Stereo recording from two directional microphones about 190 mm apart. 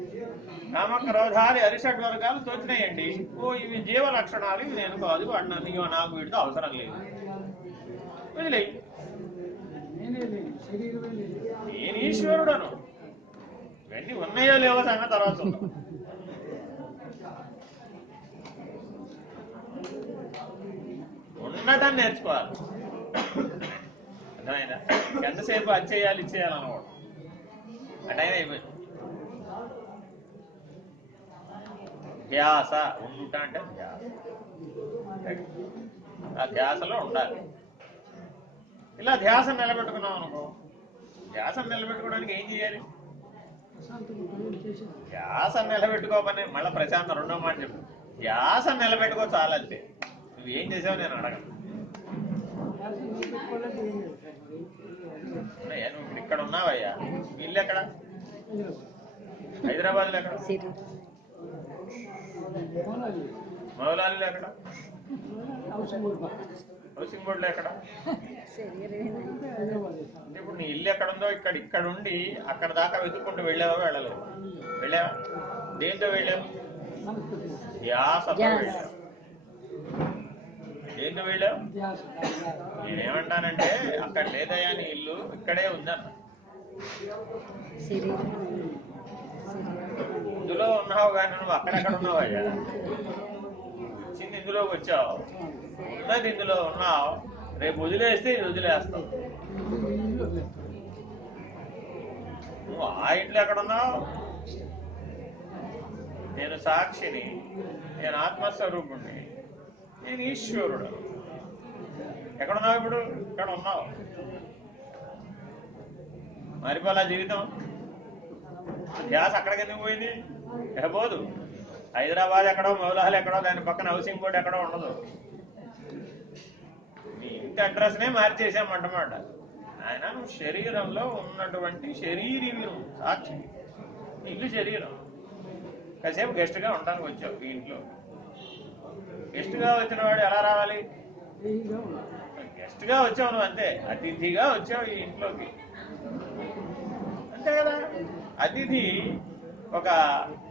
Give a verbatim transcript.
కామక్రోధాది అరిషడ్ వర్గాలు తోచినాయండి. ఓ ఇవి జీవ లక్షణాలు, ఇవి నేను కాదు, వాడు నాకు నాకు వీటితో అవసరం లేదు, వదిలే. నేను ఈశ్వరుడను, ఇవన్నీ ఉన్నాయో లేవో సంగతి తర్వాత చూద్దాం. ఉండటం నేర్చుకోవాలి. అర్థమైందా? ఎంతసేపు అది చేయాలి ఇది చేయాలి అన్నవాడు ఆ టైం అయిపోయింది. ధ్యాస ఉండుట అంటే ధ్యాస, ఆ ధ్యాసలో ఉండాలి. ఇలా ధ్యాసను నిలబెట్టుకున్నాం అనుకో, ధ్యాసను నిలబెట్టుకోవడానికి ఏం చేయాలి? ధ్యాసను నిలబెట్టుకోమని మళ్ళీ ప్రశాంతం రెండో మాట చెప్పు. ధ్యాసను నిలబెట్టుకో చాలంతే, నువ్వేం చేసావు నేను అడగను. నువ్వు ఇప్పుడు ఇక్కడ ఉన్నావయ్యా, మీ ఇల్లు ఎక్కడ? హైదరాబాద్లో ఎక్కడ? మౌలాలీలో ఎక్కడ? హౌసింగ్ బోర్డులో ఎక్కడ? ఇప్పుడు నీ ఇల్లు ఎక్కడుందో ఇక్కడ ఇక్కడ ఉండి అక్కడ దాకా వెతుక్కుంటూ వెళ్ళావా వెళ్ళలేదు? వెళ్ళావా? దేంతో వెళ్ళావు? ధ్యాసతో వెళ్ళావు. దేంతో వెళ్ళావు? నేనేమంటానంటే అక్కడ లేదయ్యా నీ ఇల్లు, ఇక్కడే ఉందన్న. ఇందులో ఉన్నావు కానీ నువ్వు అక్కడెక్కడ ఉన్నావయ్యా? వచ్చింది ఇందులోకి వచ్చావు, ఉన్నది ఇందులో ఉన్నావు, రేపు వదిలేస్తే ఇది వదిలేస్తావు. నువ్వు ఆ ఇంట్లో ఎక్కడ ఉన్నావు? నేను సాక్షిని, నేను ఆత్మస్వరూపుణ్ణి, నేను ఈశ్వరుడు. ఎక్కడున్నావు ఇప్పుడు? ఇక్కడ ఉన్నావు. మారిపోలా జీవితం? ధ్యాస అక్కడికి ఎందుకు పోయింది? పోదు. హైదరాబాద్ ఎక్కడో, మౌలాలు ఎక్కడో, దాని పక్కన హౌసింగ్ బోర్డు ఎక్కడో ఉండదు. మీ ఇంటి అడ్రస్నే మార్చేసామంటమాట. ఆయన నువ్వు శరీరంలో ఉన్నటువంటి శరీరి సాక్షి, ఇల్లు శరీరం. కాసేపు గెస్ట్గా ఉండడానికి వచ్చావు ఈ ఇంట్లో. గెస్ట్గా వచ్చిన వాడు ఎలా రావాలి? గెస్ట్గా వచ్చావు నువ్వు, అంతే. అతిథిగా వచ్చావు ఈ ఇంట్లోకి, అంతే కదా. అతిథి ఒక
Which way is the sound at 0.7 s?
15° right (ahead or behind).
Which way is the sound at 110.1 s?
15° right (ahead or behind).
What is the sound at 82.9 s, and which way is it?
A man's voice, 15° right (ahead or behind).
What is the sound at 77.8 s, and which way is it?
A man's voice, 15° right (ahead or behind).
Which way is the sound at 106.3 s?
15° right (ahead or behind).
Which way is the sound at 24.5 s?
15° right (ahead or behind).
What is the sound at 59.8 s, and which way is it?
A man's voice, 15° right (ahead or behind).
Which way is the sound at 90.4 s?
15° right (ahead or behind).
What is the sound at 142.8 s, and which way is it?
A man's voice, 15° right (ahead or behind).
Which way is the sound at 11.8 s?
15° right (ahead or behind).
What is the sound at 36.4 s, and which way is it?
A man's voice, 15° right (ahead or behind).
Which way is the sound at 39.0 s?
15° right (ahead or behind).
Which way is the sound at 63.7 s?
15° right (ahead or behind).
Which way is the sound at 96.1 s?
15° right (ahead or behind).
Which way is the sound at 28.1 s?
15° right (ahead or behind).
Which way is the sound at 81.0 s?
15° right (ahead or behind).